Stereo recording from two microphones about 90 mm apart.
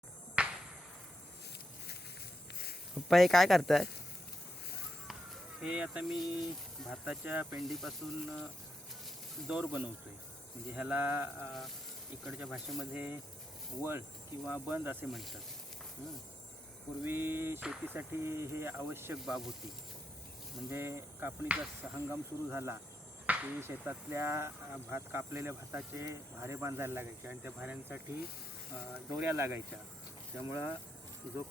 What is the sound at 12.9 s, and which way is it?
Speech, 15° right (ahead or behind).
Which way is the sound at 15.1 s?
Centre (ahead or behind).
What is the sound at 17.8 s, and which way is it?
Speech, 20° right (ahead or behind).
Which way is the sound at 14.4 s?
20° right (ahead or behind).